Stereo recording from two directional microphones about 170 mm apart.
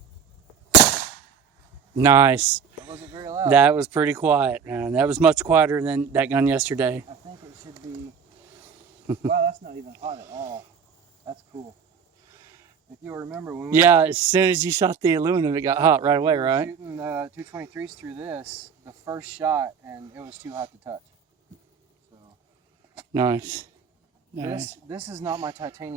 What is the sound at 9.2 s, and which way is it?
A man's voice, 75° right (ahead or behind).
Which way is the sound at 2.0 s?
15° right (ahead or behind).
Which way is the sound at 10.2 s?
20° right (ahead or behind).